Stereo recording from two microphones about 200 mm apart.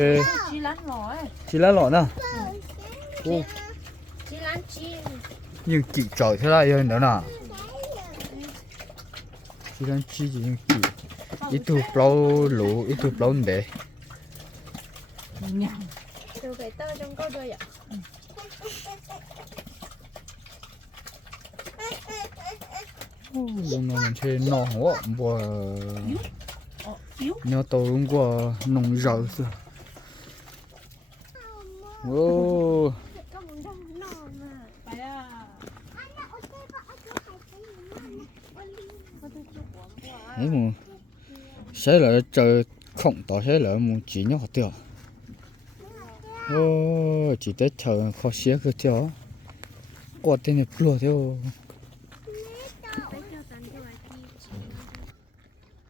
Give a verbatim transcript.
Chi lăn lỏ Chi lăn lỏ nè Chi lăn chi Nhưng chị trời thế này hơn nữa nè Chi lăn chi gì nhưng chị Ít thu plau lũ, ít thu plau để Từ cái tơ trong câu rồi ạ Lúc nào mình chơi nọ quá Bùa Nhớ tàu đúng qua nông rau xưa Wow Đấy mà Sẽ là trời không tỏ sẽ là một chỉ nhỏ tiêu Ô Chỉ tới chờ khó xế cơ tiêu Quả tên này lùa theo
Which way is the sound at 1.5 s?
10° left (ahead or behind).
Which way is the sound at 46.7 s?
40° left (ahead or behind).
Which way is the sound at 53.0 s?
55° left (ahead or behind).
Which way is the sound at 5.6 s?
10° left (ahead or behind).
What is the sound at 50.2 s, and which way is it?
Speech, 45° left (ahead or behind).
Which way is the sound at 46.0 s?
15° left (ahead or behind).